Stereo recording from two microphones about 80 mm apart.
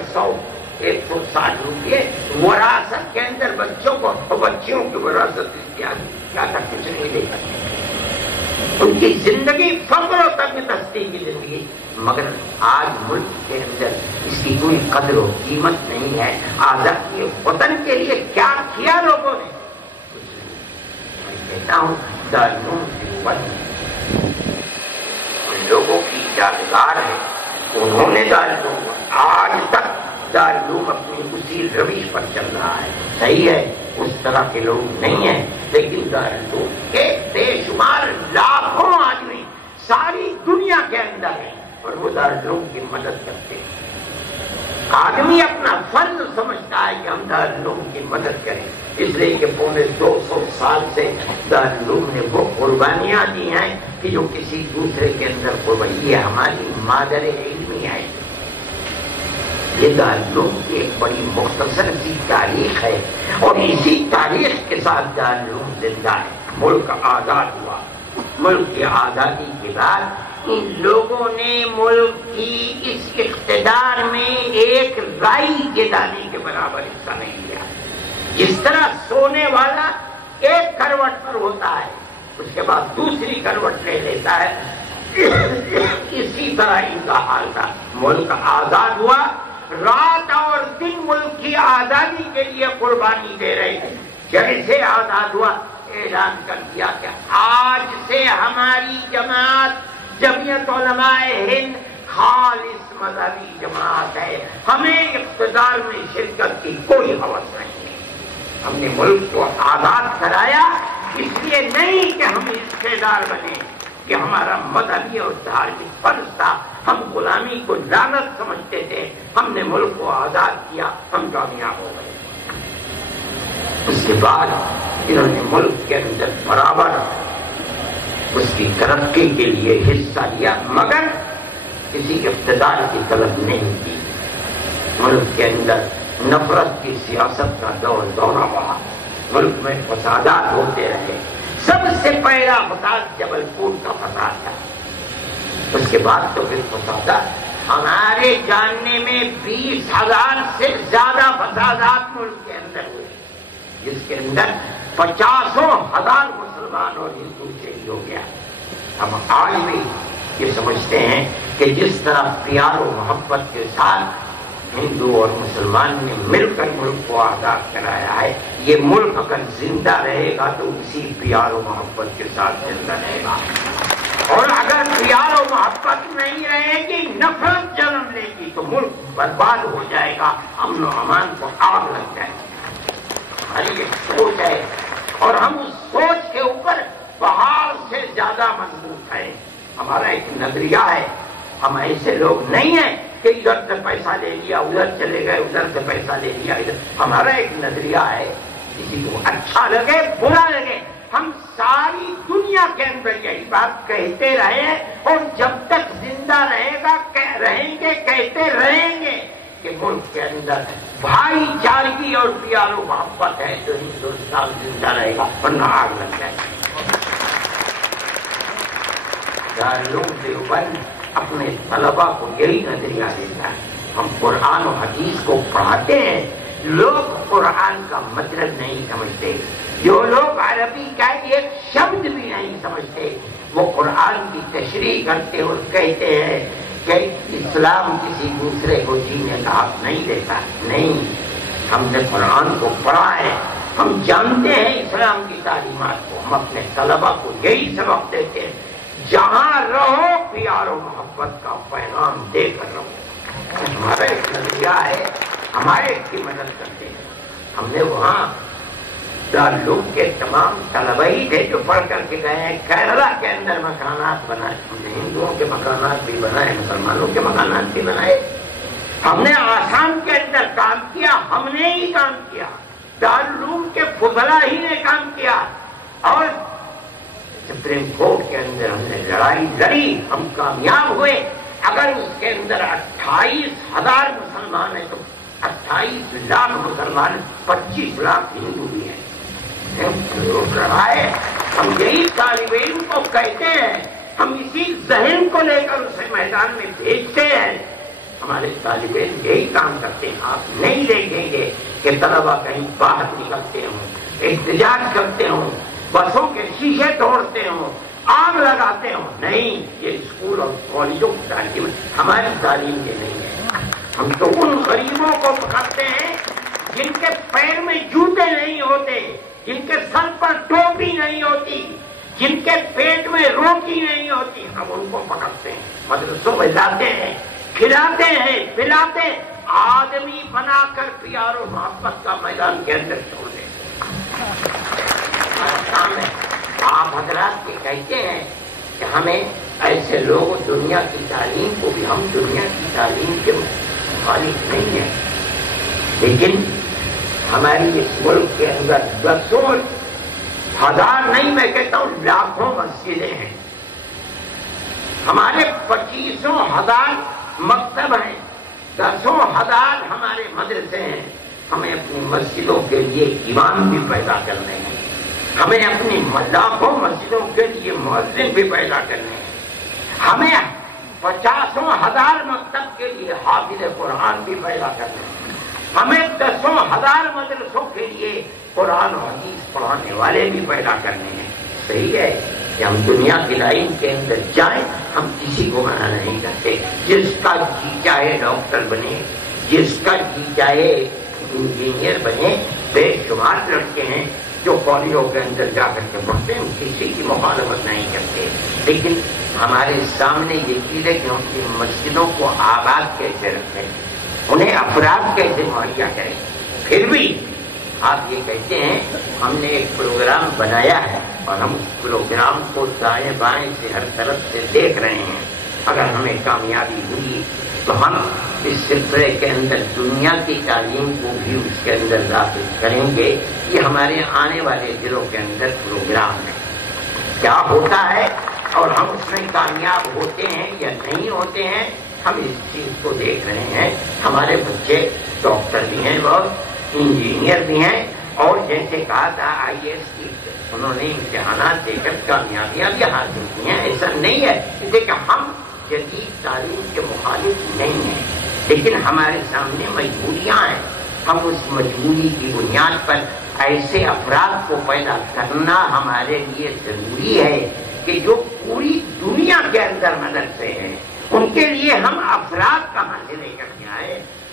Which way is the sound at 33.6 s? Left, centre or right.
Right.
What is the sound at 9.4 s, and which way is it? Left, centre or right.
A man's voice, left.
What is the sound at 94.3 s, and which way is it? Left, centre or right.
A man's voice, left.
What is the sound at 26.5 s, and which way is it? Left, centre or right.
A man's voice, right.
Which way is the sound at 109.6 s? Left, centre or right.
Centre.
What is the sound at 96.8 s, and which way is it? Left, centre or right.
A man's voice, left.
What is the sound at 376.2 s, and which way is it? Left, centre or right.
A man's voice, centre.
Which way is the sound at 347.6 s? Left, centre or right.
Right.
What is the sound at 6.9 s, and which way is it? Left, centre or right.
Speech, right.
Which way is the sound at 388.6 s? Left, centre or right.
Right.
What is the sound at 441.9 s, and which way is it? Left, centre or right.
A man's voice, left.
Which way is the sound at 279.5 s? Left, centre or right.
Left.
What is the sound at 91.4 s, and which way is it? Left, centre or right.
A man's voice, left.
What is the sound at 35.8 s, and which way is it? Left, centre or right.
A man's voice, right.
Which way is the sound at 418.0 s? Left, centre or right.
Right.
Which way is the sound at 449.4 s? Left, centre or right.
Right.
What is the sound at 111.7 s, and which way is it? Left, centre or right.
A man's voice, left.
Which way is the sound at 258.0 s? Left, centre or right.
Left.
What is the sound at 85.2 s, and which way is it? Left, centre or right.
A man's voice, left.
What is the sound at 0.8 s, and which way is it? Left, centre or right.
A man's voice, left.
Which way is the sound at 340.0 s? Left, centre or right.
Centre.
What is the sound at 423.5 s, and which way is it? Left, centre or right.
A man's voice, left.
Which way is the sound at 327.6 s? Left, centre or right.
Left.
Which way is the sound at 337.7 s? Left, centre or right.
Left.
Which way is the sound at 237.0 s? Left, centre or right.
Right.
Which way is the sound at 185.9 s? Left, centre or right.
Left.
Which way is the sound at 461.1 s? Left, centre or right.
Left.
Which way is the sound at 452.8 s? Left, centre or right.
Left.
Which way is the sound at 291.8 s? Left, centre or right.
Left.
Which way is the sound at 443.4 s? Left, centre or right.
Left.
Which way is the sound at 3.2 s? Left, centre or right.
Left.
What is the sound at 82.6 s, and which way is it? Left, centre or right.
A man's voice, left.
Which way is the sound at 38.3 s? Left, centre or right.
Left.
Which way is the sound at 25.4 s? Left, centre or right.
Right.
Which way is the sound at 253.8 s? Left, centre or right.
Left.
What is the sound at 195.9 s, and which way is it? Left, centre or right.
A man's voice, centre.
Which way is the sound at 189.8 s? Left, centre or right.
Left.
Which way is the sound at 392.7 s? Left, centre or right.
Left.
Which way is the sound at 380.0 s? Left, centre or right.
Left.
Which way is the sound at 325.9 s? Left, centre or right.
Left.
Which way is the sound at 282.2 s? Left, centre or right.
Left.